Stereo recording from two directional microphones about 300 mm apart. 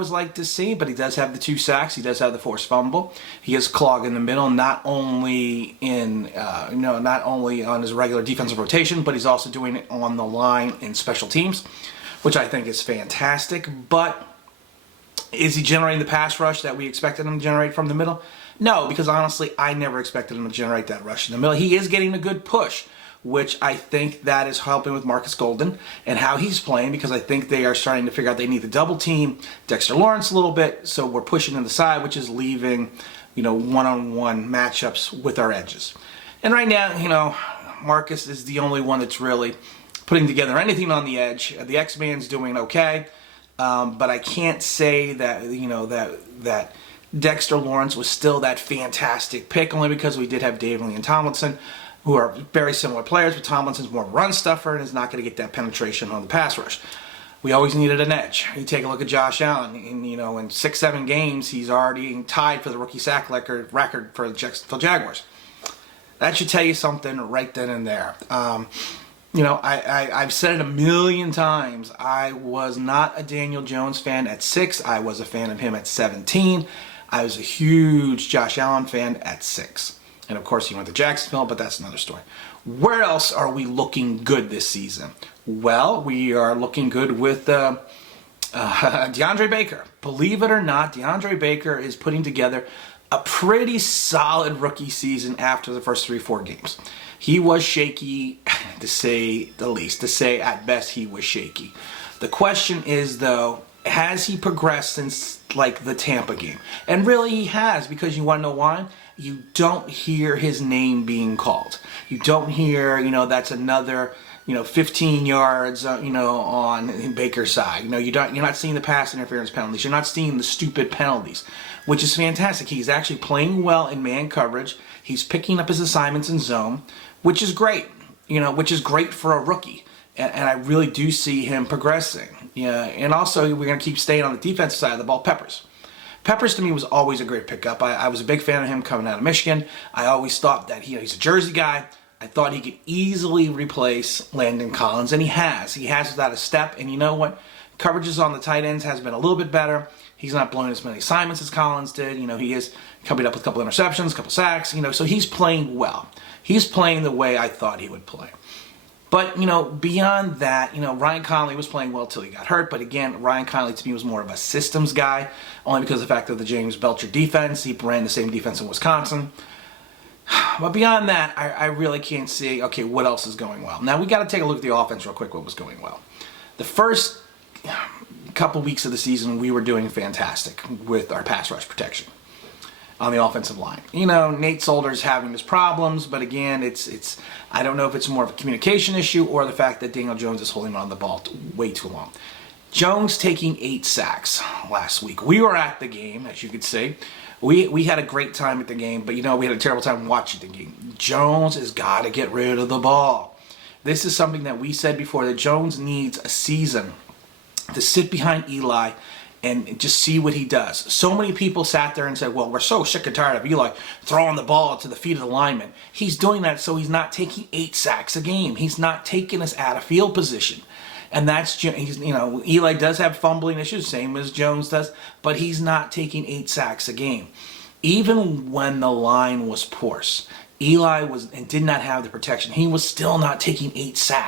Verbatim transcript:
like to see, but he does have the two sacks. He does have the forced fumble. He is clogged in the middle, not only in uh, you know not only on his regular defensive rotation, but he's also doing it on the line in special teams, which I think is fantastic. But is he generating the pass rush that we expected him to generate from the middle? No, because honestly, I never expected him to generate that rush in the middle. He is getting a good push, which I think that is helping with Marcus Golden and how he's playing, because I think they are starting to figure out they need to double team Dexter Lawrence a little bit, so we're pushing to the side, which is leaving, you know, one-on-one matchups with our edges. And right now, you know, Marcus is the only one that's really putting together anything on the edge. The X-Man's doing okay, um, but I can't say that, you know, that that Dexter Lawrence was still that fantastic pick, only because we did have David Lee and Tomlinson, who are very similar players, but Tomlinson's more of a run stuffer and is not going to get that penetration on the pass rush. We always needed an edge. You take a look at Josh Allen, in, you know, in six, seven games, he's already tied for the rookie sack record, record for the Jacksonville Jaguars. That should tell you something right then and there. Um, you know, I, I, I've said it a million times. I was not a Daniel Jones fan at six. I was a fan of him at seventeen. I was a huge Josh Allen fan at six. And of course he went to Jacksonville, but that's another story. Where else are we looking good this season? Well, we are looking good with uh, uh, DeAndre Baker. Believe it or not, DeAndre Baker is putting together a pretty solid rookie season after the first three, four games. He was shaky, to say the least. To say at best, he was shaky. The question is, though, has he progressed since, like, the Tampa game? And really he has, because you want to know why? You don't hear his name being called. You don't hear, you know, that's another, you know, fifteen yards, uh, you know, on Baker's side. You know, you don't, you're not seeing the pass interference penalties. You're not seeing the stupid penalties, which is fantastic. He's actually playing well in man coverage. He's picking up his assignments in zone, which is great, you know, which is great for a rookie. And, and I really do see him progressing. Yeah, and also we're going to keep staying on the defensive side of the ball. Peppers. Peppers to me was always a great pickup. I, I was a big fan of him coming out of Michigan. I always thought that he, you know, he's a Jersey guy. I thought he could easily replace Landon Collins, and he has. He has without a step. And you know what? Coverages on the tight ends has been a little bit better. He's not blowing as many assignments as Collins did. You know, he is coming up with a couple interceptions, a couple sacks. You know, so he's playing well. He's playing the way I thought he would play. But, you know, beyond that, you know, Ryan Connolly was playing well till he got hurt. But again, Ryan Connolly to me was more of a systems guy, only because of the fact of the James Belcher defense. He ran the same defense in Wisconsin. But beyond that, I, I really can't see, okay, what else is going well. Now, we got to take a look at the offense real quick, what was going well. The first couple weeks of the season, we were doing fantastic with our pass rush protection on the offensive line. You know, Nate Solder's having his problems, but again, it's it's I don't know if it's more of a communication issue or the fact that Daniel Jones is holding on the ball way too long. Jones taking eight sacks last week. We were at the game, as you could see. We we had a great time at the game, but you know, we had a terrible time watching the game. Jones has got to get rid of the ball. This is something that we said before, that Jones needs a season to sit behind Eli and just see what he does. So many people sat there and said, well, we're so sick and tired of Eli throwing the ball to the feet of the lineman. He's doing that so he's not taking eight sacks a game. He's not taking us out of field position. And that's, he's, you know, Eli does have fumbling issues, same as Jones does, but he's not taking eight sacks a game. Even when the line was porous, Eli was and did not have the protection. He was still not taking eight sacks.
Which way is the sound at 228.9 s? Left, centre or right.
Right.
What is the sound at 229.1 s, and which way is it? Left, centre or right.
Speech, centre.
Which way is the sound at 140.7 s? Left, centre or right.
Centre.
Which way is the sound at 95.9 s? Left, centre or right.
Centre.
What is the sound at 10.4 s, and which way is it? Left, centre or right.
Speech, centre.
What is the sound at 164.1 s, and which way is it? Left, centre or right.
Speech, centre.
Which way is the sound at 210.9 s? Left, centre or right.
Centre.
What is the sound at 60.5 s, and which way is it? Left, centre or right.
Speech, centre.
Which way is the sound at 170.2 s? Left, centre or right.
Centre.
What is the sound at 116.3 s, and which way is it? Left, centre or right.
Speech, right.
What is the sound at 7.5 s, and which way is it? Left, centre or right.
Speech, centre.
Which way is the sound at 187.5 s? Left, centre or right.
Centre.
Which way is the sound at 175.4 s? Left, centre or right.
Centre.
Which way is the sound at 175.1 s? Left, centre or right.
Centre.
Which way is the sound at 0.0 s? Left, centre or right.
Centre.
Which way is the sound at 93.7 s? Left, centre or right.
Centre.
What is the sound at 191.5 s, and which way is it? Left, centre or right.
Speech, centre.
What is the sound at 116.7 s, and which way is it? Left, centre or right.
Speech, centre.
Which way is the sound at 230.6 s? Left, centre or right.
Centre.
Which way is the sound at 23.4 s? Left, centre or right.
Centre.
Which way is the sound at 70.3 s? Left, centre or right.
Centre.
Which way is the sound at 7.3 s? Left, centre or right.
Right.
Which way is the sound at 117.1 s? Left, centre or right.
Centre.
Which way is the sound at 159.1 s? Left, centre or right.
Centre.